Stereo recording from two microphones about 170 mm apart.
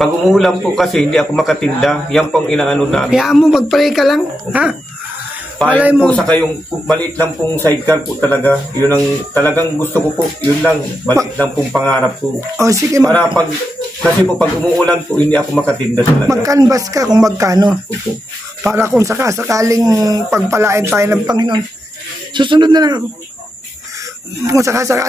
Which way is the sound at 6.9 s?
10° left (ahead or behind).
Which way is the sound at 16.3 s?
20° right (ahead or behind).